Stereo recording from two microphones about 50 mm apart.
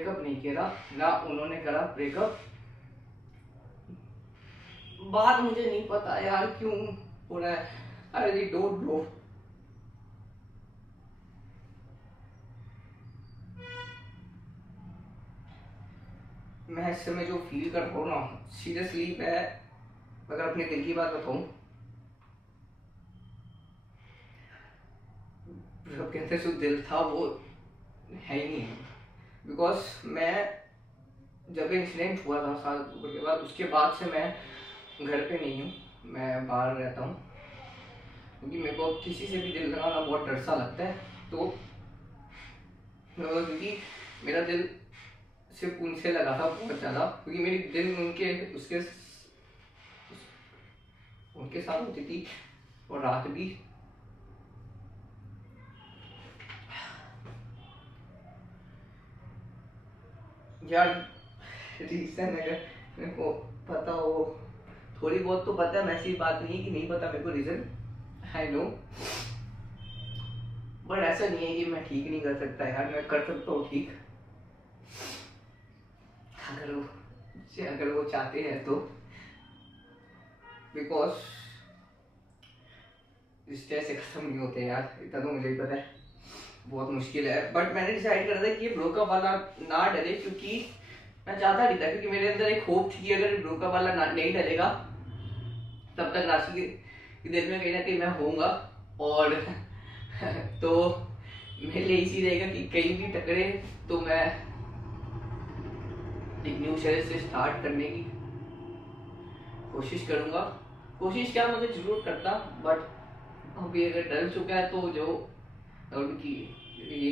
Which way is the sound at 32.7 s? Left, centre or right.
Centre.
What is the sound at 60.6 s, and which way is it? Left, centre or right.
A man's voice, centre.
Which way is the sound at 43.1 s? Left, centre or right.
Centre.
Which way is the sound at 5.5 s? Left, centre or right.
Centre.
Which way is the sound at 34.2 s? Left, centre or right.
Centre.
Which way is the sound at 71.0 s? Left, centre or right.
Centre.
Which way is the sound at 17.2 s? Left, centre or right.
Centre.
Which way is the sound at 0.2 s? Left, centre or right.
Centre.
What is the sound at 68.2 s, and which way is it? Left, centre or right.
Speech, centre.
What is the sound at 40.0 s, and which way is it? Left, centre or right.
A man's voice, centre.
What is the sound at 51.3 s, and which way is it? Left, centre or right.
A man's voice, centre.